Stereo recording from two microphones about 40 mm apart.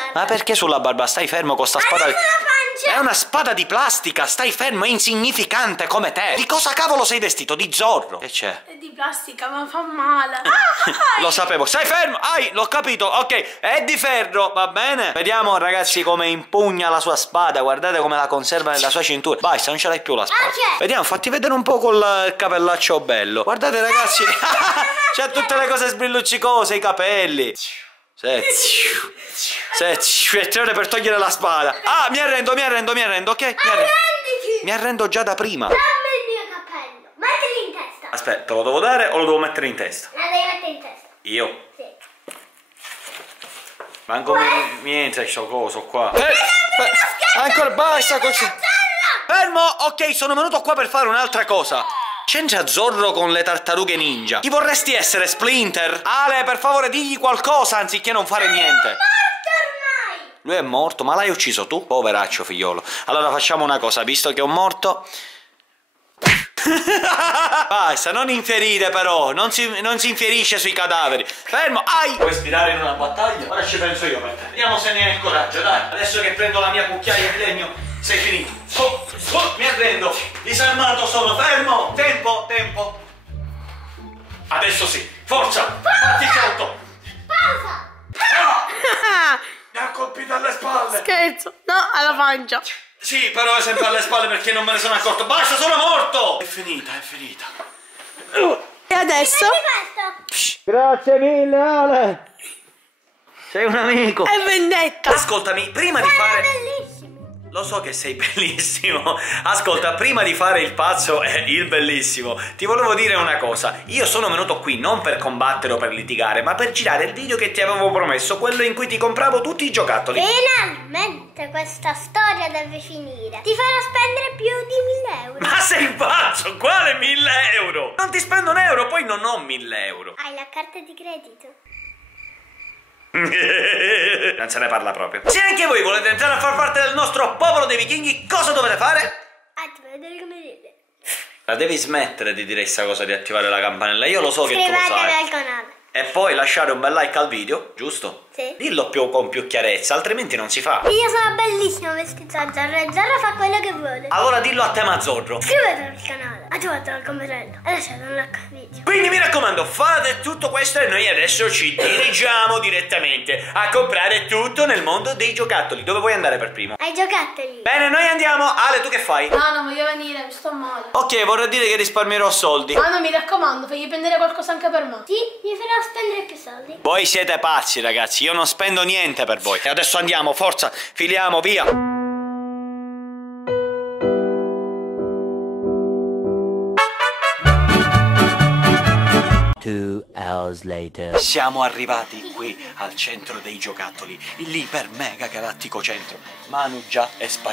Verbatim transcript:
Ma perché sulla barba? Stai fermo con sta spada. È una spada di plastica, stai fermo, è insignificante come te. Di cosa cavolo sei vestito? Di Zorro? Che c'è? È di plastica, ma fa male. Lo sapevo, stai fermo. Ai, l'ho capito, ok, è di ferro, va bene? Vediamo ragazzi come impugna la sua spada. Guardate come la conserva nella sua cintura. Basta, non ce l'hai più la spada. Okay. Vediamo, fatti vedere un po' col capellaccio bello. Guardate ragazzi, c'ha tutte le cose sbrilluccicose, i capelli. Attenzione per togliere la spada. Ah, mi arrendo, mi arrendo, mi arrendo, ok? Mi arrendo, mi arrendo già da prima. Dammi il mio cappello, mettili in testa. Aspetta, te lo devo dare o lo devo mettere in testa? La devi mettere in testa. Io? Sì. Manco mi, mi entra questo coso qua. Eh, eh, ancora basta così. Fermo, ok, sono venuto qua per fare un'altra cosa. C'entra Zorro con le tartarughe ninja? Chi vorresti essere, Splinter? Ale, per favore, digli qualcosa anziché non fare niente. Lui è morto, ma l'hai ucciso tu? Poveraccio figliolo. Allora facciamo una cosa, visto che è un morto. Basta, non infierire però, non si, non si infierisce sui cadaveri. Fermo, ai! Vuoi sfidare in una battaglia? Ora ci penso io per te. Vediamo se ne hai il coraggio, dai. Adesso che prendo la mia cucchiaia di legno, sei finito. Oh, oh, mi arrendo, disarmato sono, fermo. Tempo, tempo. Adesso sì, forza, fatti sotto. Pausa. Mi ha colpito alle spalle. Scherzo, no, alla pancia. Sì, però è sempre alle spalle perché non me ne sono accorto. Basta, sono morto. È finita, è finita. E adesso? Grazie mille, Ale. Sei un amico. È vendetta. Ascoltami, prima di fare... Bellissimo. Lo so che sei bellissimo. Ascolta, prima di fare il pazzo e il bellissimo, ti volevo dire una cosa. Io sono venuto qui non per combattere o per litigare, ma per girare il video che ti avevo promesso, quello in cui ti compravo tutti i giocattoli. Finalmente questa storia deve finire. Ti farò spendere più di mille euro. Ma sei pazzo? Quale mille euro? Non ti spendo un euro, poi non ho mille euro. Hai la carta di credito? Non se ne parla proprio. Se anche voi volete entrare a far parte del nostro popolo dei vichinghi, cosa dovete fare? Attivare come dite. La devi smettere di dire questa cosa di attivare la campanella. Io lo so che tu lo sai. Al canale. E poi lasciare un bel like al video, giusto? Sì. Dillo più con più chiarezza, altrimenti non si fa. Io sono bellissimo vestito da Zorro e Zorro fa quello che vuole. Allora dillo a tema Zorro. Iscrivetevi al canale, attivate la campanella e lasciate un like al video. Quindi mi raccomando, fate tutto questo e noi adesso ci dirigiamo direttamente a comprare tutto nel mondo dei giocattoli. Dove vuoi andare per primo? Ai giocattoli. Bene, noi andiamo. Ale, tu che fai? No, non voglio venire, mi sto male. Ok, vorrei dire che risparmierò soldi. Ma no, mi raccomando, fagli prendere qualcosa anche per me. Sì, mi farò spendere più soldi. Voi siete pazzi, ragazzi. Io non spendo niente per voi. E adesso andiamo, forza, filiamo, via. Two hours later. Siamo arrivati qui al centro dei giocattoli, l'iper mega galattico centro. Manu già è sparito.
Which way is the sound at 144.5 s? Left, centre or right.
Centre.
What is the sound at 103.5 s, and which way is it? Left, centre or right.
Speech, centre.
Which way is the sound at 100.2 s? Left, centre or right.
Centre.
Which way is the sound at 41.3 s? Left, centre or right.
Centre.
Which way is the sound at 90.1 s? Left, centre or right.
Centre.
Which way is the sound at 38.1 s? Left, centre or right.
Centre.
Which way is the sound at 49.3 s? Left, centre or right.
Centre.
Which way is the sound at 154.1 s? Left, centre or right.
Centre.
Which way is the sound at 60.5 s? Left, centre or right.
Centre.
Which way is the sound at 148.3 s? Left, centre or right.
Centre.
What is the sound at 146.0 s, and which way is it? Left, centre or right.
Speech, centre.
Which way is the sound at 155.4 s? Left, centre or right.
Centre.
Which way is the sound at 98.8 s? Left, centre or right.
Centre.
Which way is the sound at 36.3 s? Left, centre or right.
Right.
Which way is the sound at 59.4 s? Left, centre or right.
Centre.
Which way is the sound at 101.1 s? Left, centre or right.
Centre.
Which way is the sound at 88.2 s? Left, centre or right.
Centre.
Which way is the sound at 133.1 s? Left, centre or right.
Centre.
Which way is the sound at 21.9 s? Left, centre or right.
Centre.